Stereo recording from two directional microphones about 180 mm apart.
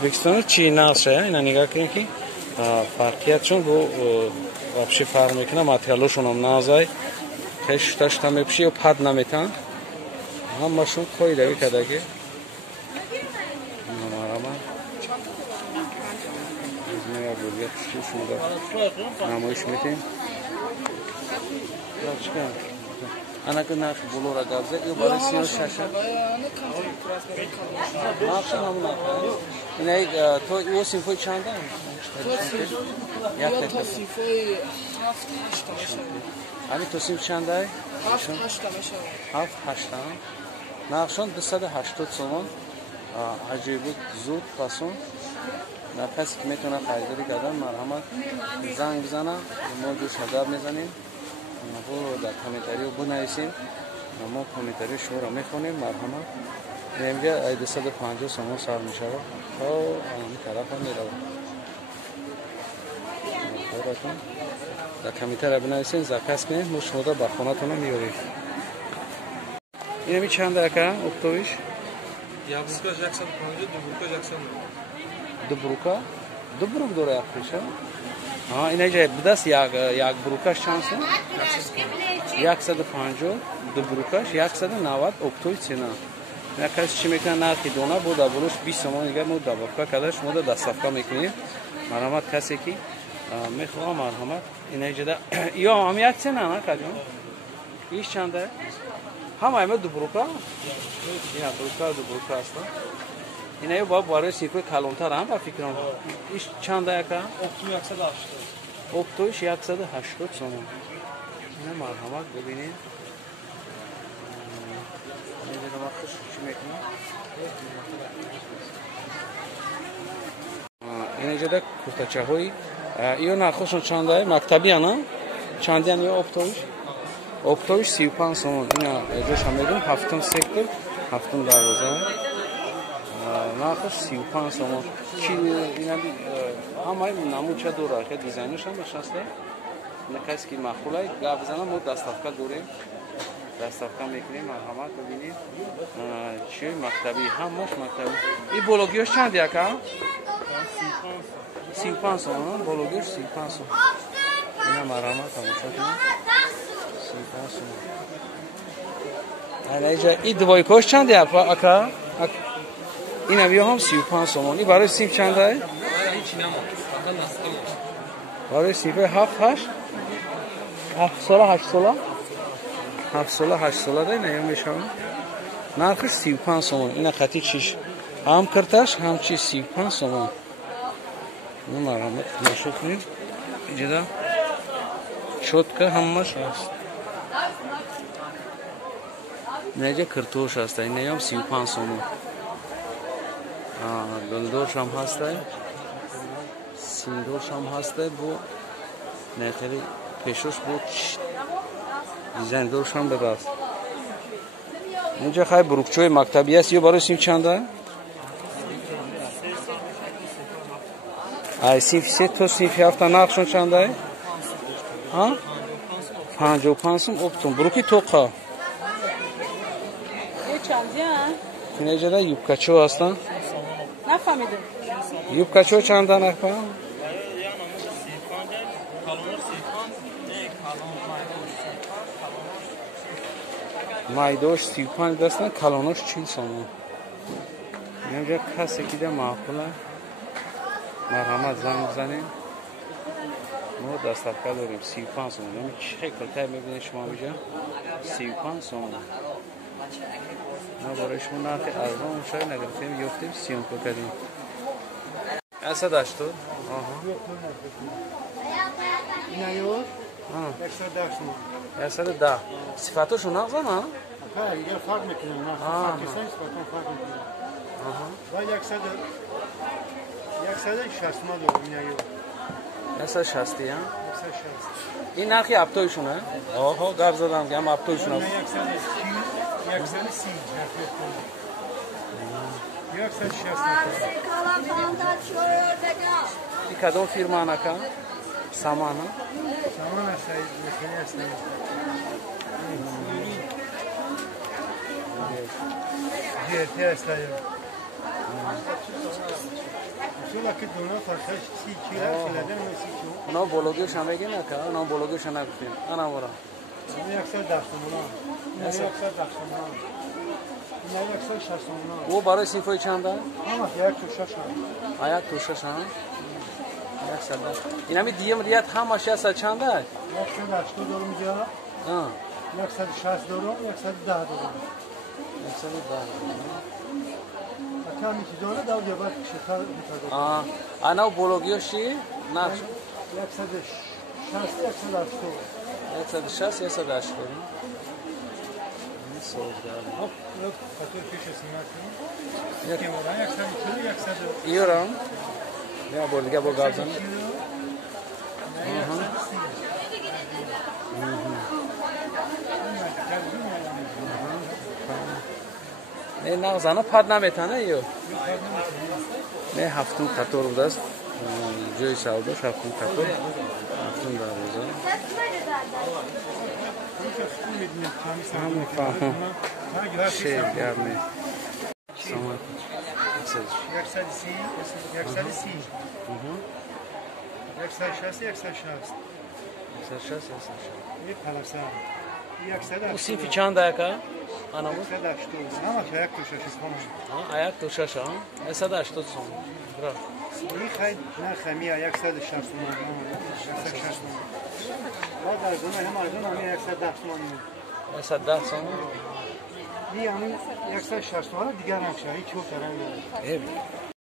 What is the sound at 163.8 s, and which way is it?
Speech, 30° left (ahead or behind).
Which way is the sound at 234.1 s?
20° left (ahead or behind).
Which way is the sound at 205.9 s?
25° left (ahead or behind).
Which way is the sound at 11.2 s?
20° left (ahead or behind).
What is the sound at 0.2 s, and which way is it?
Speech, 50° left (ahead or behind).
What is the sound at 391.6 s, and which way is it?
Speech, 55° left (ahead or behind).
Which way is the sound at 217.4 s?
30° left (ahead or behind).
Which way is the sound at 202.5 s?
30° left (ahead or behind).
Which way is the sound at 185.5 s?
85° left.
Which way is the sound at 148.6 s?
Centre (ahead or behind).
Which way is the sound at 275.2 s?
20° left (ahead or behind).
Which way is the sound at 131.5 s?
Centre (ahead or behind).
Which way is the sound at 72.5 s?
60° left (ahead or behind).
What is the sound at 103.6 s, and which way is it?
Speech, centre (ahead or behind).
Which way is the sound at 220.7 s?
30° right (ahead or behind).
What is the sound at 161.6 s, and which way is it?
A man's voice, 15° left (ahead or behind).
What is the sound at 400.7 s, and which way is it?
Speech, 35° left (ahead or behind).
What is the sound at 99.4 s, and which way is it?
Speech, 5° right (ahead or behind).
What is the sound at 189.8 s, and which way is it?
Speech, 20° left (ahead or behind).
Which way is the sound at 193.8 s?
15° left (ahead or behind).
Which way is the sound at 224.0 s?
30° right (ahead or behind).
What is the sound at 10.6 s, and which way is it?
Speech, 35° left (ahead or behind).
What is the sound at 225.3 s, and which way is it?
Speech, 20° left (ahead or behind).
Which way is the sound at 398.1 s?
5° left (ahead or behind).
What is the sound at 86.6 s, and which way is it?
Speech, 5° right (ahead or behind).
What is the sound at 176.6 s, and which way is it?
Speech, 30° left (ahead or behind).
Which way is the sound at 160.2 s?
30° left (ahead or behind).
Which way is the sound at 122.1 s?
20° left (ahead or behind).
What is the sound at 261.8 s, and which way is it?
Speech, 15° left (ahead or behind).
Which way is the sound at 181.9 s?
15° left (ahead or behind).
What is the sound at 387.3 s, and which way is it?
Speech, centre (ahead or behind).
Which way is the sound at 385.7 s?
50° left (ahead or behind).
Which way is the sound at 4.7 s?
35° left (ahead or behind).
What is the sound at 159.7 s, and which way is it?
Speech, 50° left (ahead or behind).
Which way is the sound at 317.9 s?
20° left (ahead or behind).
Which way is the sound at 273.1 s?
15° left (ahead or behind).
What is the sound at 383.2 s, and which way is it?
Speech, centre (ahead or behind).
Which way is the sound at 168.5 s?
15° left (ahead or behind).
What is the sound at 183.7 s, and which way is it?
Speech, 70° left (ahead or behind).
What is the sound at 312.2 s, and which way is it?
Speech, 20° left (ahead or behind).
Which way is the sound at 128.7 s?
Centre (ahead or behind).